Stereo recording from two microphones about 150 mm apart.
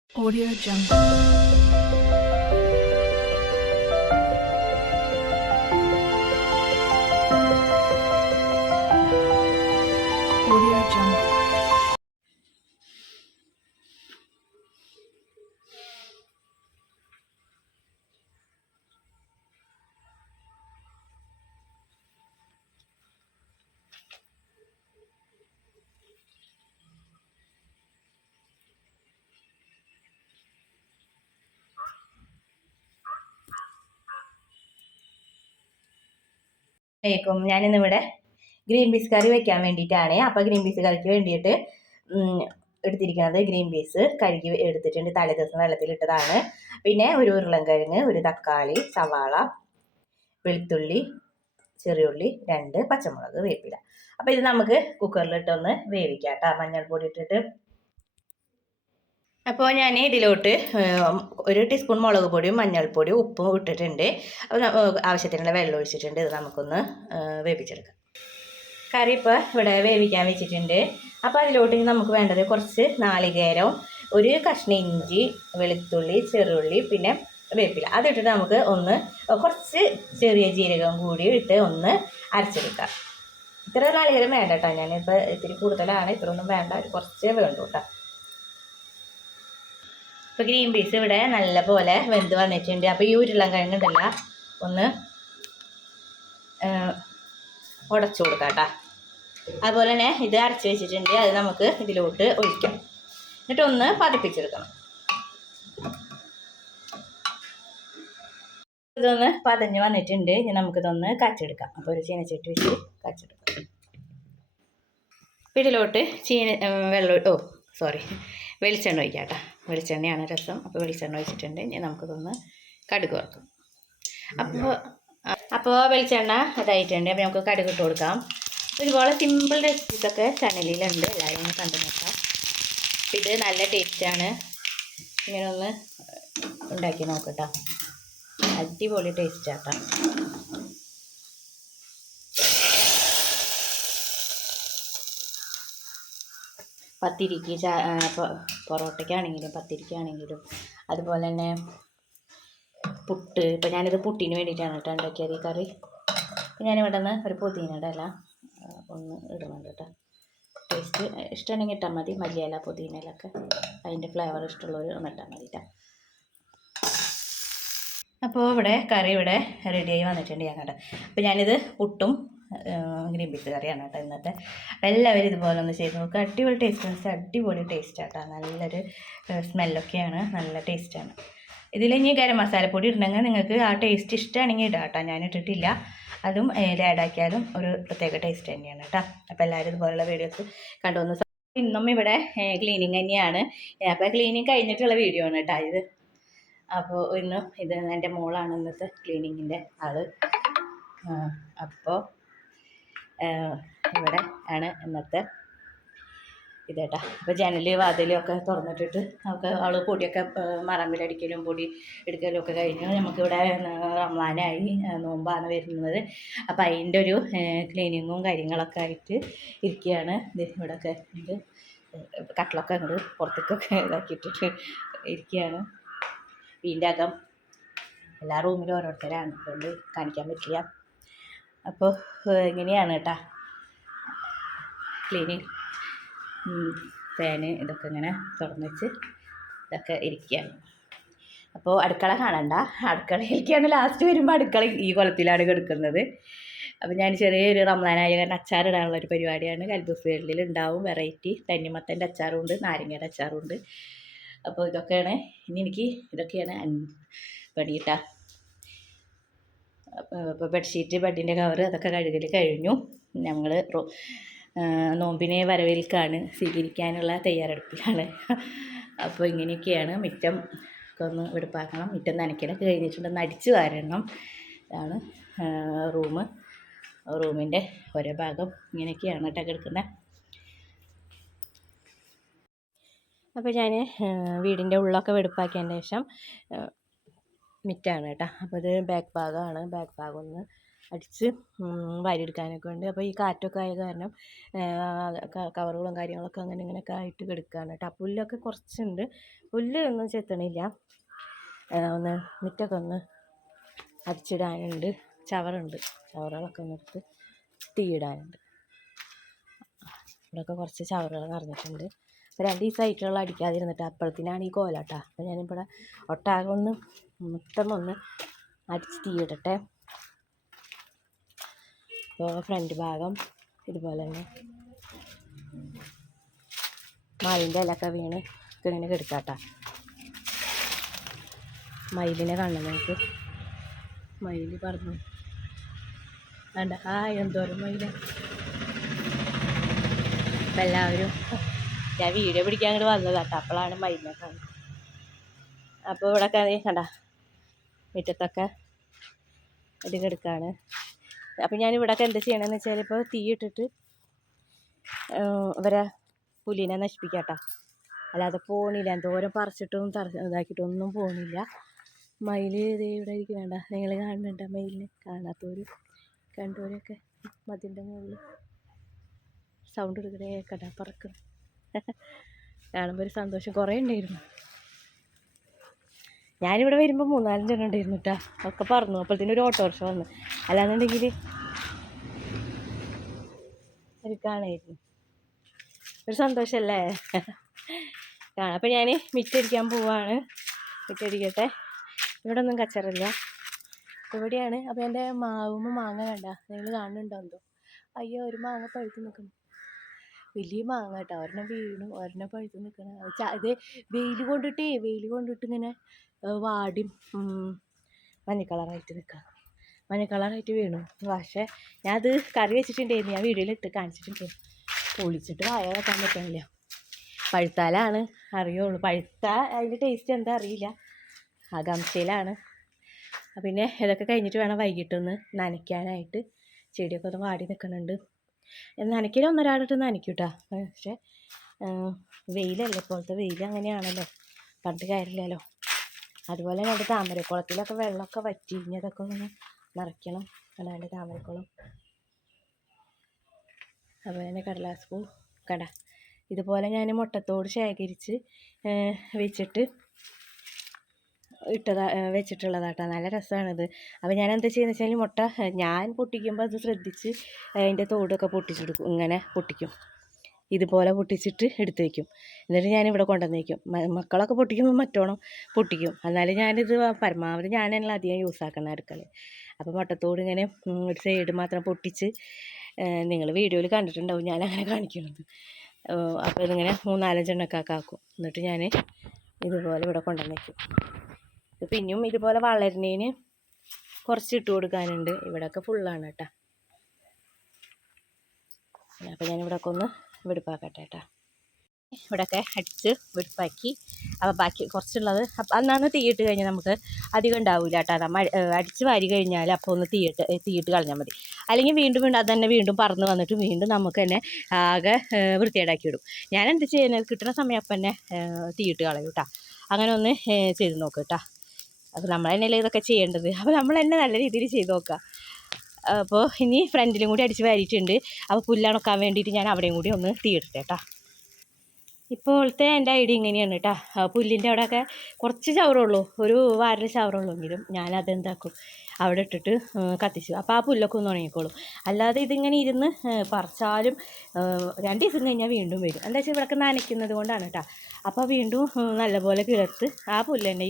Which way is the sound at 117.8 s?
5° right (ahead or behind).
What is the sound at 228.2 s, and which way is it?
A woman's voice, centre (ahead or behind).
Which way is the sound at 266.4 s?
5° left (ahead or behind).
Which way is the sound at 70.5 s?
10° left (ahead or behind).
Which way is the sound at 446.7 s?
5° left (ahead or behind).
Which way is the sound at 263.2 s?
Centre (ahead or behind).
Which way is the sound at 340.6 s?
Centre (ahead or behind).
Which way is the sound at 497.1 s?
10° left (ahead or behind).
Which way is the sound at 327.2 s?
30° left (ahead or behind).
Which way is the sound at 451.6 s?
10° left (ahead or behind).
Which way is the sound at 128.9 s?
Centre (ahead or behind).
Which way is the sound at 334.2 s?
Centre (ahead or behind).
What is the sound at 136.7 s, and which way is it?
Speech, centre (ahead or behind).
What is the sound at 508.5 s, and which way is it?
Speech, centre (ahead or behind).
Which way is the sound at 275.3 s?
10° left (ahead or behind).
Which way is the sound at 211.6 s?
5° right (ahead or behind).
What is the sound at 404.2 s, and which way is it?
Speech, centre (ahead or behind).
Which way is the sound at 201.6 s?
5° right (ahead or behind).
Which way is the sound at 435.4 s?
10° left (ahead or behind).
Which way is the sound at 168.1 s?
Centre (ahead or behind).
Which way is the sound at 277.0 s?
5° left (ahead or behind).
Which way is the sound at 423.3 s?
Centre (ahead or behind).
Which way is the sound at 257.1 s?
15° right (ahead or behind).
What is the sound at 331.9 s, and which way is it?
Speech, 5° left (ahead or behind).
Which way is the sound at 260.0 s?
15° right (ahead or behind).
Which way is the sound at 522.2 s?
5° left (ahead or behind).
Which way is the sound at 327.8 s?
15° left (ahead or behind).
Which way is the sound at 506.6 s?
10° right (ahead or behind).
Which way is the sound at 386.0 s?
5° left (ahead or behind).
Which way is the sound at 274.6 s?
25° left (ahead or behind).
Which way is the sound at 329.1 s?
5° left (ahead or behind).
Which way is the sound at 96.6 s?
5° left (ahead or behind).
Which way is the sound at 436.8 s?
Centre (ahead or behind).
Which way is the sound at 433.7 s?
20° left (ahead or behind).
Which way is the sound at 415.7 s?
15° left (ahead or behind).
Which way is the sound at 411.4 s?
5° right (ahead or behind).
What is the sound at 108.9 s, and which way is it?
Speech, 10° left (ahead or behind).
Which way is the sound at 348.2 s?
Centre (ahead or behind).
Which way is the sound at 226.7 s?
Centre (ahead or behind).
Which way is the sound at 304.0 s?
25° left (ahead or behind).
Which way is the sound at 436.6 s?
20° left (ahead or behind).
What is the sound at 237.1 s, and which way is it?
A woman's voice, centre (ahead or behind).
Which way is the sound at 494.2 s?
5° left (ahead or behind).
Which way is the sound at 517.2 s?
Centre (ahead or behind).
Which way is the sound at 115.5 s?
Centre (ahead or behind).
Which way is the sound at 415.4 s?
Centre (ahead or behind).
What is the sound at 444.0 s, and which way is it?
Speech, 10° right (ahead or behind).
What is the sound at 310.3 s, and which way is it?
Speech, centre (ahead or behind).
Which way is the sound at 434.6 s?
Centre (ahead or behind).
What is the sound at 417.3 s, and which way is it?
Speech, centre (ahead or behind).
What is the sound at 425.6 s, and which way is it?
Speech, 15° left (ahead or behind).